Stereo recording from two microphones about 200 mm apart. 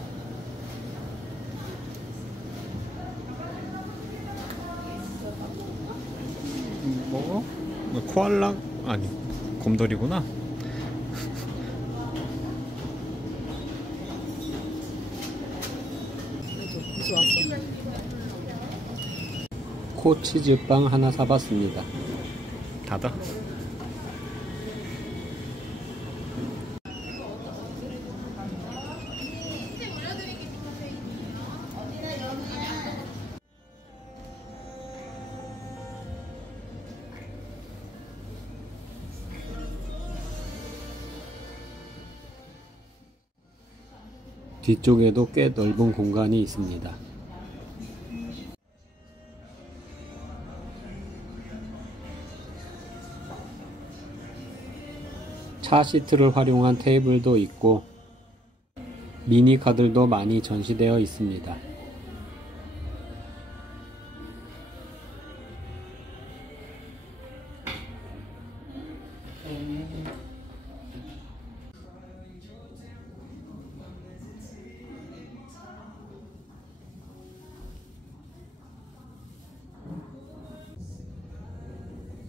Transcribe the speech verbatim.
뭐? 코알라? 아니 곰돌이구나. 코치즈빵 하나 사봤습니다. 닫아. 뒤쪽에도 꽤 넓은 공간이 있습니다. 차 시트를 활용한 테이블도 있고 미니카들도 많이 전시되어 있습니다.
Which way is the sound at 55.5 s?
25° right (ahead or behind).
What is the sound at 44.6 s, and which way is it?
Speech, 20° right (ahead or behind).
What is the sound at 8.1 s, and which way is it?
Speech, centre (ahead or behind).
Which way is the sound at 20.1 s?
20° right (ahead or behind).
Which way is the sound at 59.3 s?
25° right (ahead or behind).